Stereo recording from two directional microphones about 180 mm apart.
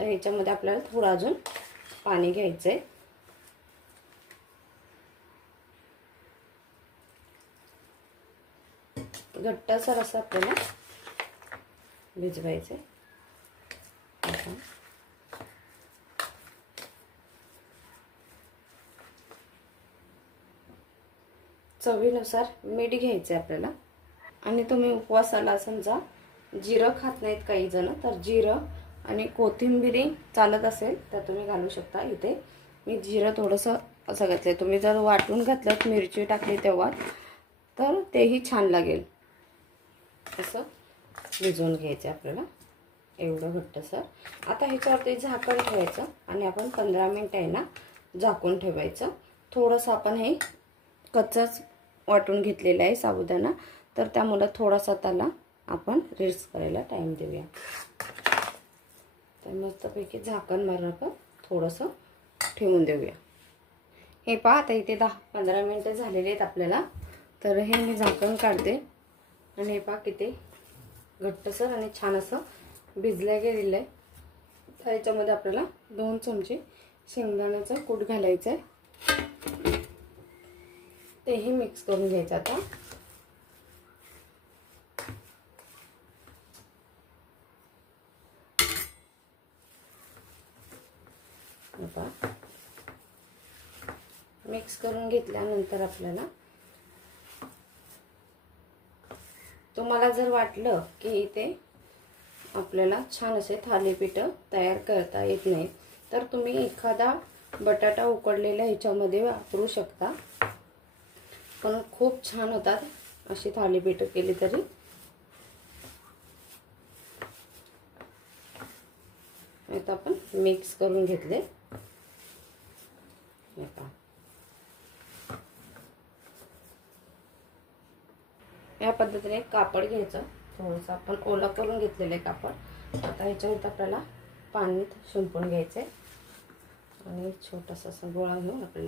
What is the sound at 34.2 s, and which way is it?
A woman's voice, 40° right (ahead or behind).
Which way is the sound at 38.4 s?
65° right (ahead or behind).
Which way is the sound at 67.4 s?
70° right (ahead or behind).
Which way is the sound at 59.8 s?
50° right (ahead or behind).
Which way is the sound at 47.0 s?
55° right (ahead or behind).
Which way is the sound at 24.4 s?
70° right (ahead or behind).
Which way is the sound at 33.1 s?
70° right (ahead or behind).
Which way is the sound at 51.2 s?
70° right (ahead or behind).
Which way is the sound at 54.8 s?
35° right (ahead or behind).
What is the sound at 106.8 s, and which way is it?
A woman's voice, 50° right (ahead or behind).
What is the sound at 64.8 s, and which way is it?
Speech, 65° right (ahead or behind).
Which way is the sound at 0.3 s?
45° right (ahead or behind).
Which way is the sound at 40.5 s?
50° right (ahead or behind).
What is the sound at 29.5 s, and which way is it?
A woman's voice, 70° right (ahead or behind).